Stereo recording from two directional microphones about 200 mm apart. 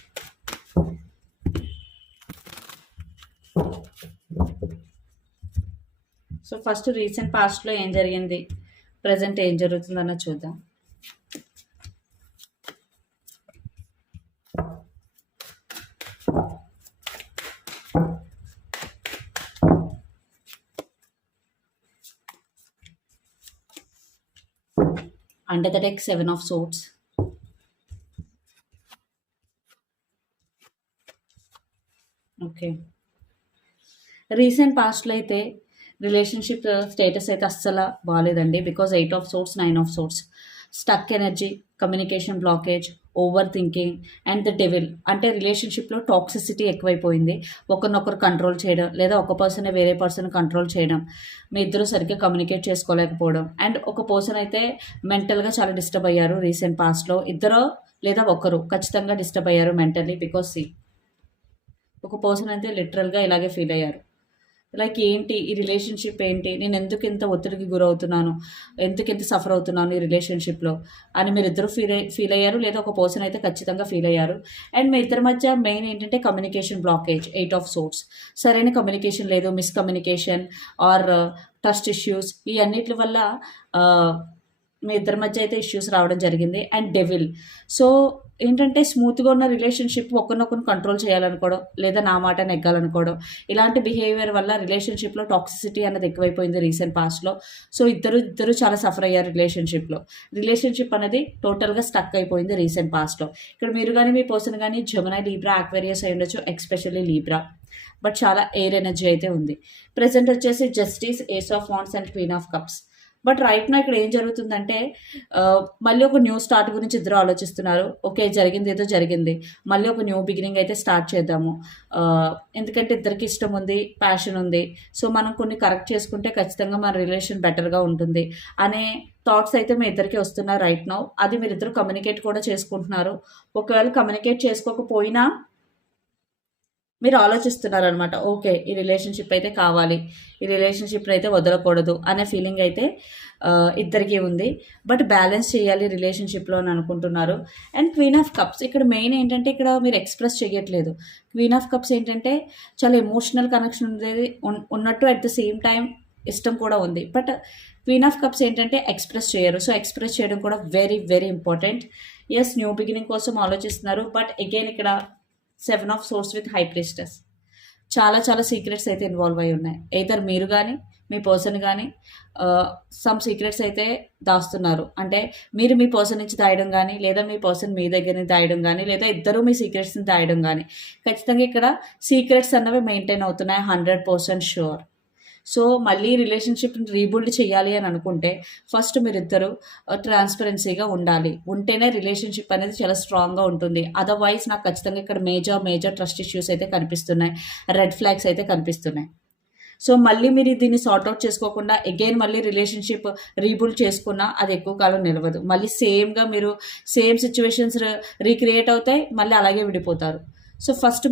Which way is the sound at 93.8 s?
25° left (ahead or behind).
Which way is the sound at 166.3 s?
20° left (ahead or behind).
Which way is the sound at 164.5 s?
20° left (ahead or behind).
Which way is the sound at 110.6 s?
20° left (ahead or behind).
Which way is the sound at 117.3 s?
20° left (ahead or behind).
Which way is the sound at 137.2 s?
15° left (ahead or behind).